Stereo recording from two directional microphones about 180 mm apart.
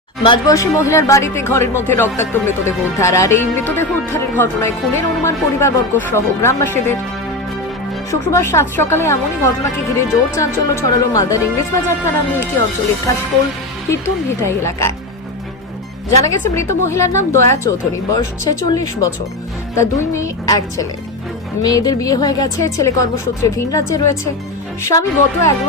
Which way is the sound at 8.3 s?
15° left (ahead or behind).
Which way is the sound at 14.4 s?
15° left (ahead or behind).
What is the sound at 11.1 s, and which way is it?
Speech, 20° left (ahead or behind).